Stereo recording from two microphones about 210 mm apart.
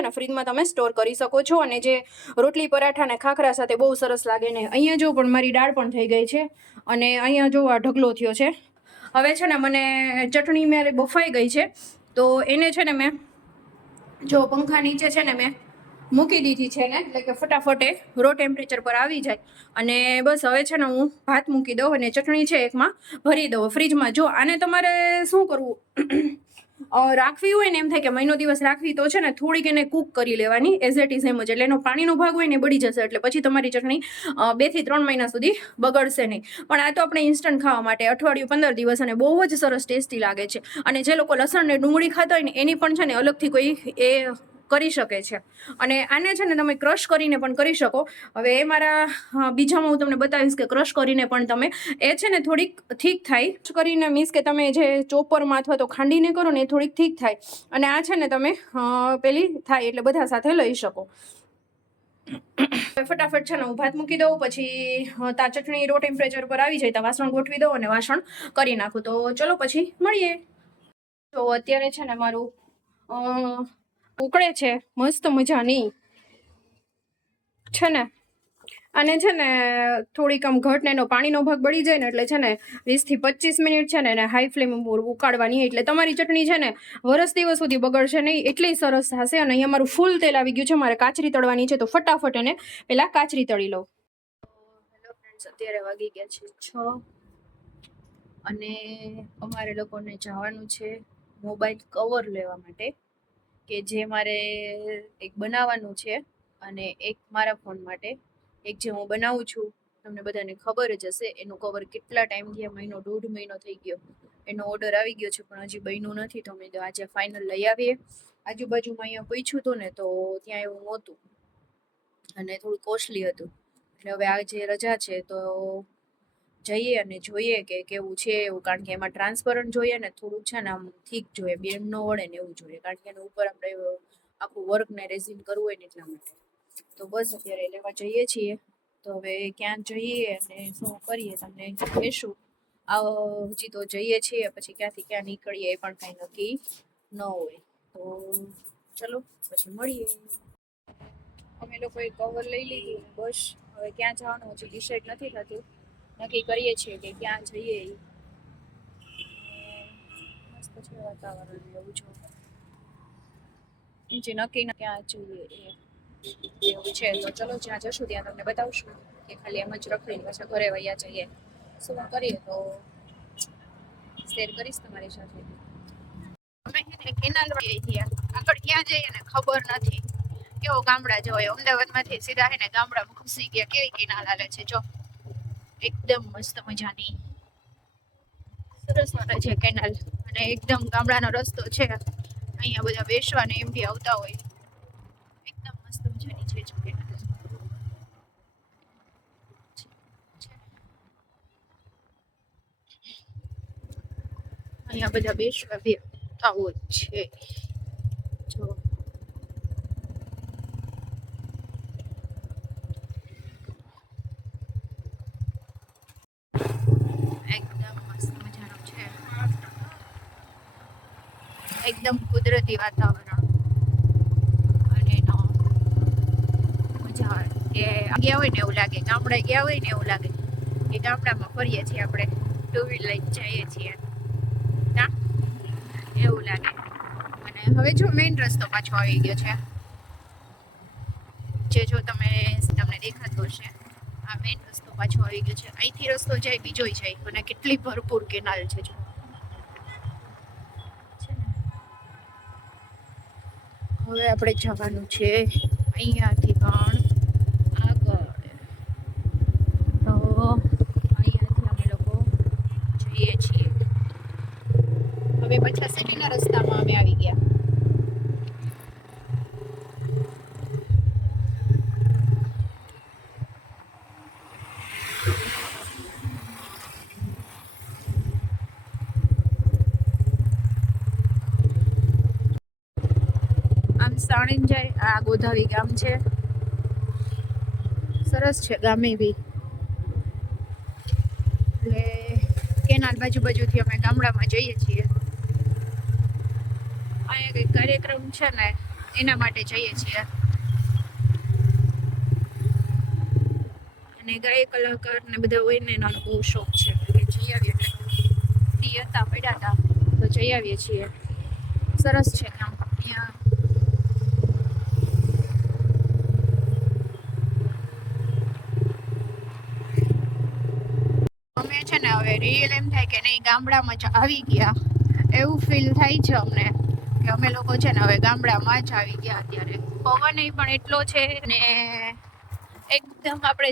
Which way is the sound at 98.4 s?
Centre (ahead or behind).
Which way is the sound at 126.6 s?
Centre (ahead or behind).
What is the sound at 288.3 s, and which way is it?
Speech, 15° left (ahead or behind).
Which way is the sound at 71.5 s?
Centre (ahead or behind).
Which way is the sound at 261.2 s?
10° left (ahead or behind).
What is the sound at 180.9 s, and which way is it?
Speech, 5° left (ahead or behind).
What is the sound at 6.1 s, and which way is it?
A woman's voice, 15° right (ahead or behind).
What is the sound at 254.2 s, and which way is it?
Speech, 10° right (ahead or behind).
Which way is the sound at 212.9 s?
25° left (ahead or behind).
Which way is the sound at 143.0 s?
Centre (ahead or behind).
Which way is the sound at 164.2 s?
5° right (ahead or behind).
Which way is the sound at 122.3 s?
Centre (ahead or behind).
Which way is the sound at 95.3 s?
Centre (ahead or behind).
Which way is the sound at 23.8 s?
Centre (ahead or behind).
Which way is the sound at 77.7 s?
5° left (ahead or behind).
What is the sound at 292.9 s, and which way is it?
Speech, 5° left (ahead or behind).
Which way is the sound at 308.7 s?
10° left (ahead or behind).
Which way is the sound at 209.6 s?
30° left (ahead or behind).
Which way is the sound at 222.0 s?
5° right (ahead or behind).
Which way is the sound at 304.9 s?
30° right (ahead or behind).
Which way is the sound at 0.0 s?
5° left (ahead or behind).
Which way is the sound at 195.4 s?
5° left (ahead or behind).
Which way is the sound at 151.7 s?
Centre (ahead or behind).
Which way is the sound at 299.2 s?
Centre (ahead or behind).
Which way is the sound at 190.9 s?
5° left (ahead or behind).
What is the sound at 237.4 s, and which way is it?
Speech, 15° left (ahead or behind).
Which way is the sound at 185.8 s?
Centre (ahead or behind).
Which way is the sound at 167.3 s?
Centre (ahead or behind).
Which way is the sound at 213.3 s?
50° left (ahead or behind).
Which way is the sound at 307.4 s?
15° left (ahead or behind).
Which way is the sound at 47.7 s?
5° left (ahead or behind).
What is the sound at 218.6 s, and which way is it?
Vehicle, centre (ahead or behind).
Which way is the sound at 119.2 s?
5° left (ahead or behind).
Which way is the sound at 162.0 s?
Centre (ahead or behind).